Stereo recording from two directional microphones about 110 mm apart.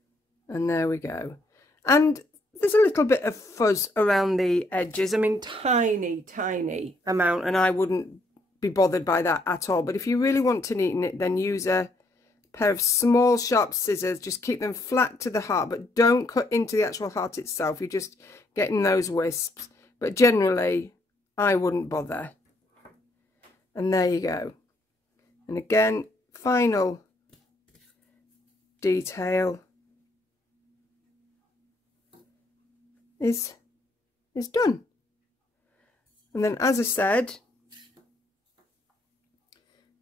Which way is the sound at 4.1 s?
Centre (ahead or behind).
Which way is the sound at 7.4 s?
5° left (ahead or behind).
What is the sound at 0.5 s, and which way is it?
Speech, 25° left (ahead or behind).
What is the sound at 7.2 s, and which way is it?
Speech, 15° right (ahead or behind).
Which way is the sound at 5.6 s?
90° right.